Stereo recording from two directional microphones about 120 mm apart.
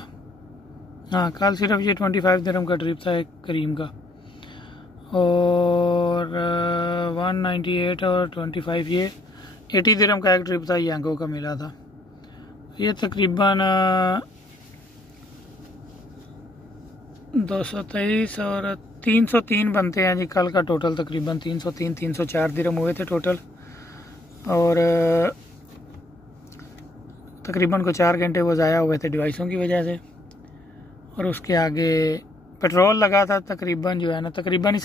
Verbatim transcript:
हाँ, कल सिर्फ ये ट्वेंटी फाइव दिरहम का ट्रिप था एक करीम का, और वन नाइन्टी एट और ट्वेंटी फाइव ये एटी दिरहम का एक ट्रिप था, यांगो का मिला था। ये तकरीबन दो सौ तेईस और तीन सौ तीन बनते हैं जी कल का टोटल, तकरीबन तीन सौ तीन तीन सौ चार दिरहम हुए थे टोटल, और तकरीबन को चार घंटे वो ज़ाया हुए थे डिवाइसों की वजह से। और उसके आगे पेट्रोल लगा था तकरीबन जो है ना, तकरीबन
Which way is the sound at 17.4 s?
5° left (ahead or behind).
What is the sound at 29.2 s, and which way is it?
Speech, 10° left (ahead or behind).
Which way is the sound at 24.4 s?
25° left (ahead or behind).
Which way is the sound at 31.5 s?
30° left (ahead or behind).